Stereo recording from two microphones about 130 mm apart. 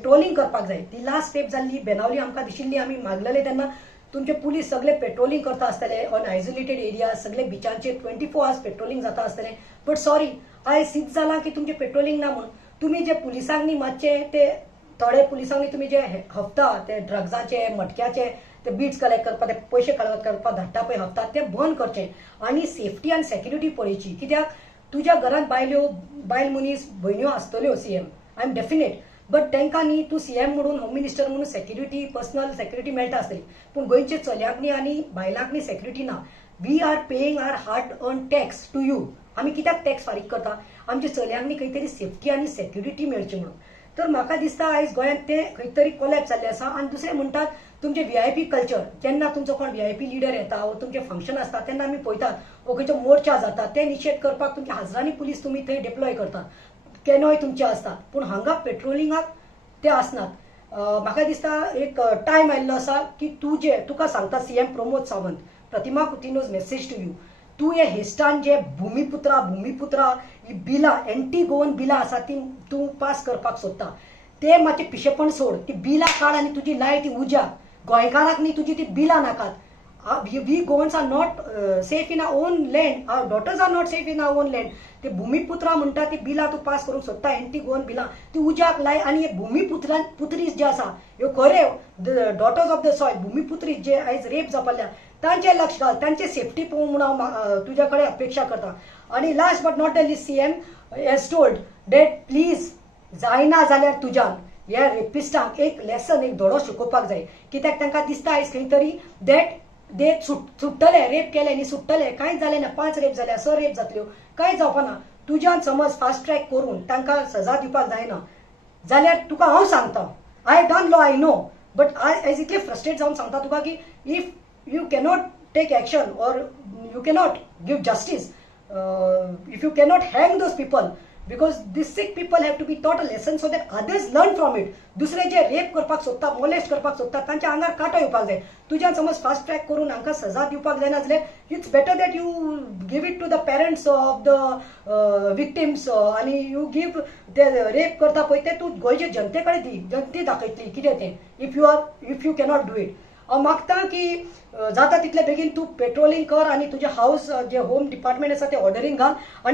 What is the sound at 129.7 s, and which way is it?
A woman's voice, 20° right (ahead or behind).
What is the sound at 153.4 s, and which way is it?
A woman's voice, 20° right (ahead or behind).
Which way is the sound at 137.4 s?
20° right (ahead or behind).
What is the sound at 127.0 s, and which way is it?
Speech, 20° right (ahead or behind).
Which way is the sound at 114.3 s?
15° right (ahead or behind).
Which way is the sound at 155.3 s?
20° right (ahead or behind).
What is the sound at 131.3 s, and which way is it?
A woman's voice, 15° right (ahead or behind).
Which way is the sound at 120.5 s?
15° right (ahead or behind).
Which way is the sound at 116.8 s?
20° right (ahead or behind).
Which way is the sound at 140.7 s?
15° right (ahead or behind).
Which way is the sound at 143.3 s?
15° right (ahead or behind).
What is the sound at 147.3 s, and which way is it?
A woman's voice, 20° right (ahead or behind).